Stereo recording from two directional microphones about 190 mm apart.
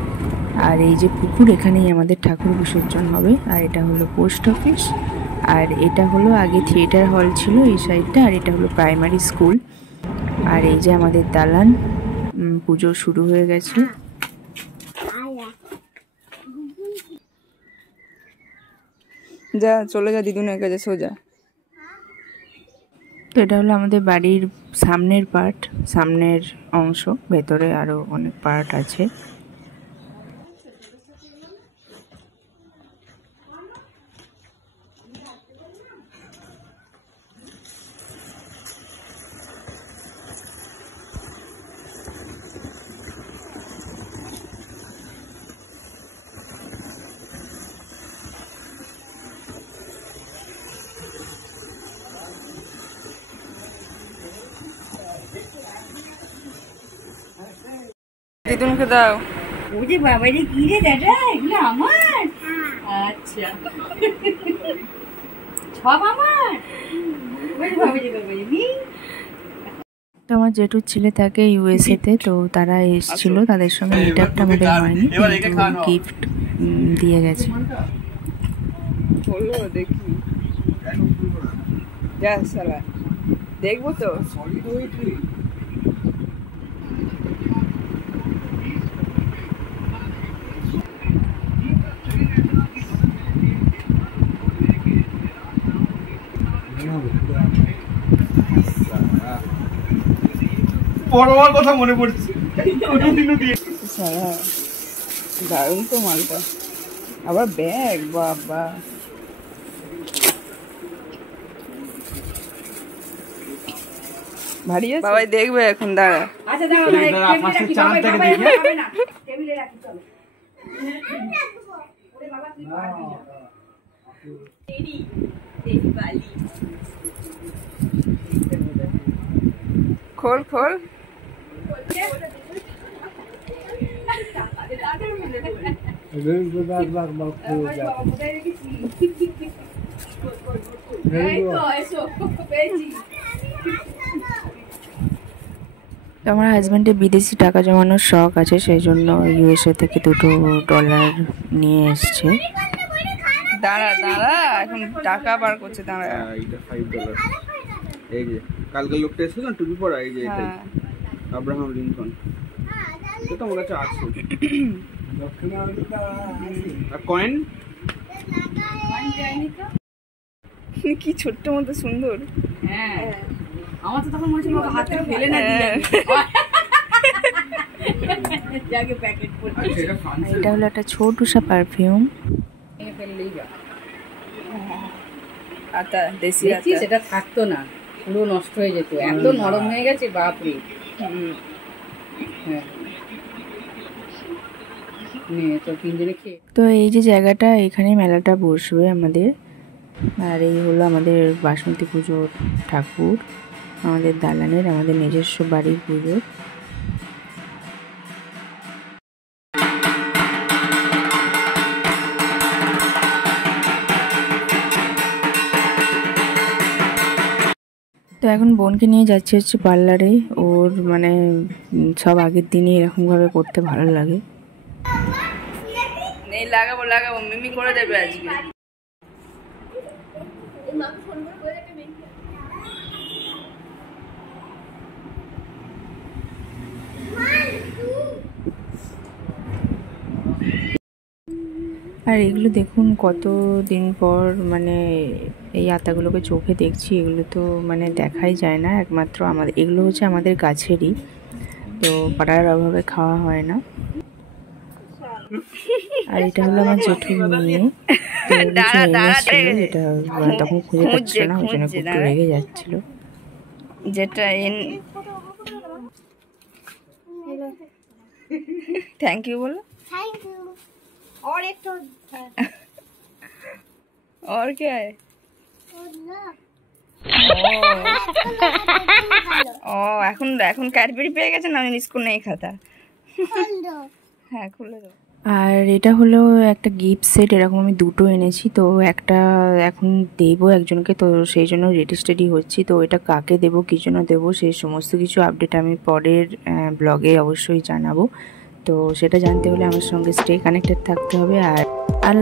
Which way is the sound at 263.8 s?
15° left (ahead or behind).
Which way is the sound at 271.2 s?
5° left (ahead or behind).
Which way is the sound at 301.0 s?
Centre (ahead or behind).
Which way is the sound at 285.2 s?
55° right (ahead or behind).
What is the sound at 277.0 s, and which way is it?
Speech, centre (ahead or behind).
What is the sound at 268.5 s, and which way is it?
A child's voice, centre (ahead or behind).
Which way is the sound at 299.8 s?
45° right (ahead or behind).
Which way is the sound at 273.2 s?
5° left (ahead or behind).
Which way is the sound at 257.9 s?
10° left (ahead or behind).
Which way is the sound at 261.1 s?
10° left (ahead or behind).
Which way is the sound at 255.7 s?
5° left (ahead or behind).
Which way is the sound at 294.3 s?
45° right (ahead or behind).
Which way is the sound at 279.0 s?
Centre (ahead or behind).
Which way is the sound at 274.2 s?
5° left (ahead or behind).